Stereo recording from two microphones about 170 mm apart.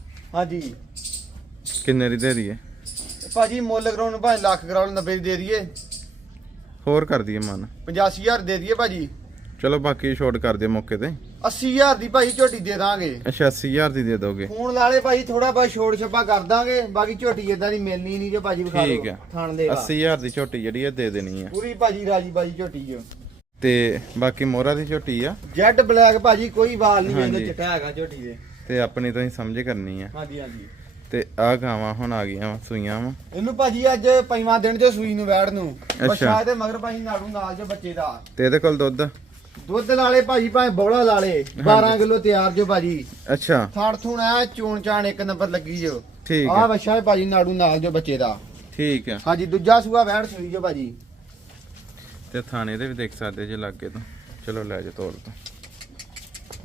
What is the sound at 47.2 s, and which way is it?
A man's voice, 45° left (ahead or behind).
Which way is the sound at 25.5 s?
50° right (ahead or behind).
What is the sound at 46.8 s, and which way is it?
A man's voice, 30° left (ahead or behind).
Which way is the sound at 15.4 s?
35° right (ahead or behind).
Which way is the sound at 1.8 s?
10° right (ahead or behind).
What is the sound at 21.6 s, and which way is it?
A man's voice, 45° right (ahead or behind).